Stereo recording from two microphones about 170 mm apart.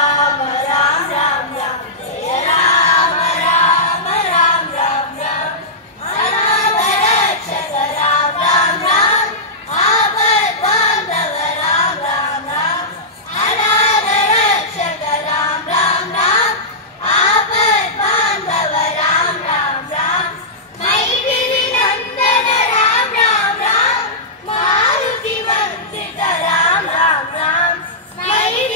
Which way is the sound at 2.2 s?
40° left (ahead or behind).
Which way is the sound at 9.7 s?
40° left (ahead or behind).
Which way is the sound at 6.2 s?
40° left (ahead or behind).